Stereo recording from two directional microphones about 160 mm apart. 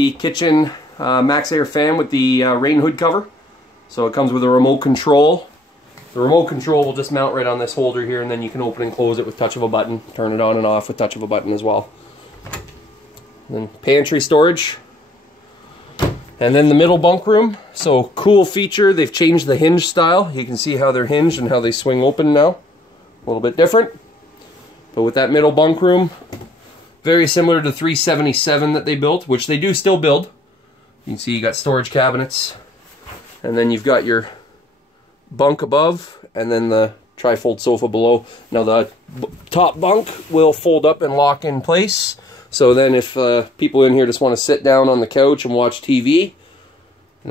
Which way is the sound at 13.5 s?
30° left (ahead or behind).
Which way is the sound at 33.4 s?
25° left (ahead or behind).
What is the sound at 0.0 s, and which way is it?
Speech, 30° left (ahead or behind).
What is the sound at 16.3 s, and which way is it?
Speech, 35° left (ahead or behind).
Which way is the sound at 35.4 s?
25° left (ahead or behind).